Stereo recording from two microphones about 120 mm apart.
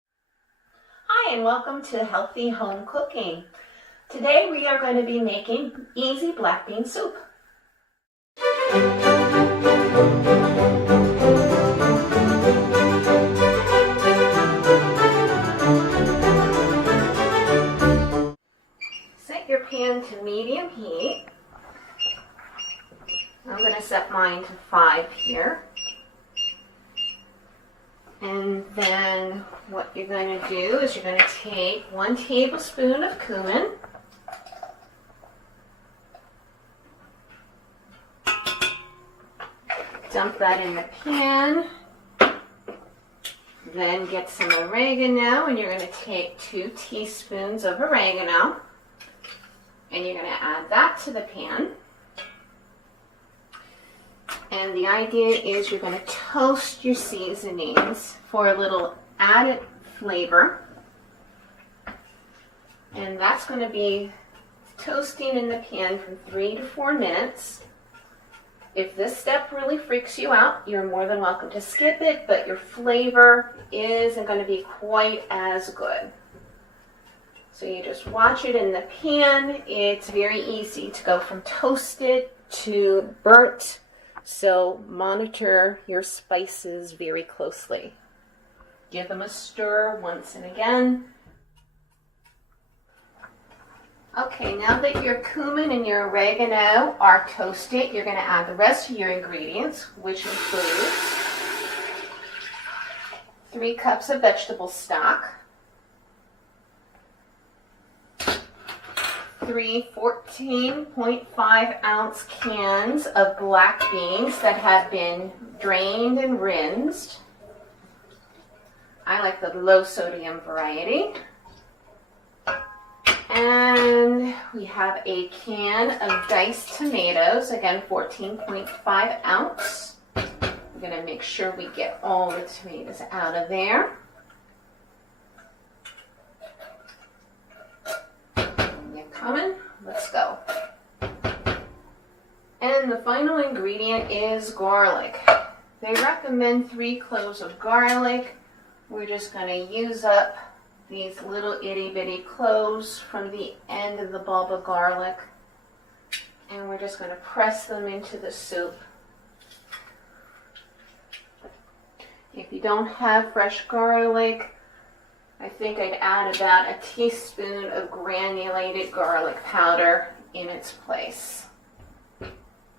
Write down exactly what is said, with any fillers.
Hi, and welcome to Healthy Home Cooking. Today we are going to be making easy black bean soup. Set your pan to medium heat. I'm going to set mine to five here. And then what you're going to do is you're going to take one tablespoon of cumin, dump that in the pan, then get some oregano, and you're going to take two teaspoons of oregano, and you're going to add that to the pan. And the idea is you're going to toast your seasonings for a little added flavor. And that's going to be toasting in the pan from three to four minutes. If this step really freaks you out, you're more than welcome to skip it, but your flavor isn't going to be quite as good. So you just watch it in the pan. It's very easy to go from toasted to burnt. So monitor your spices very closely. Give them a stir once and again. Okay, now that your cumin and your oregano are toasted, you're going to add the rest of your ingredients, which includes three cups of vegetable stock, three fourteen point five ounce cans of black beans that have been drained and rinsed. I like the low sodium variety. And we have a can of diced tomatoes, again fourteen point five ounce. We're going to make sure we get all the tomatoes out of there. Coming. Let's go. And the final ingredient is garlic. They recommend three cloves of garlic. We're just going to use up these little itty bitty cloves from the end of the bulb of garlic, and we're just going to press them into the soup. If you don't have fresh garlic, I think I'd add about a teaspoon of granulated garlic powder in its place.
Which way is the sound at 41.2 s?
45° left (ahead or behind).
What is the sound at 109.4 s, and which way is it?
A woman's voice, 30° left (ahead or behind).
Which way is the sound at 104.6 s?
30° left (ahead or behind).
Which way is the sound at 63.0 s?
35° left (ahead or behind).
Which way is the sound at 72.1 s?
40° left (ahead or behind).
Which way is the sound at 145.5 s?
40° left (ahead or behind).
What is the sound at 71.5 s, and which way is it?
Speech, 50° left (ahead or behind).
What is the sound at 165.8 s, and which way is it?
A woman's voice, 40° left (ahead or behind).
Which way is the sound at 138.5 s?
35° left (ahead or behind).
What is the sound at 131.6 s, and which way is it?
Speech, 35° left (ahead or behind).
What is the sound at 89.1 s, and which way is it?
Speech, 45° left (ahead or behind).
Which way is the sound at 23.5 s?
30° left (ahead or behind).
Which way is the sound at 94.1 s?
35° left (ahead or behind).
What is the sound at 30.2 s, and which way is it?
Speech, 40° left (ahead or behind).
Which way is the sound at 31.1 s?
40° left (ahead or behind).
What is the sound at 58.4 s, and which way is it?
Speech, 45° left (ahead or behind).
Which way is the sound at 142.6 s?
35° left (ahead or behind).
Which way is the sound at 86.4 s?
45° left (ahead or behind).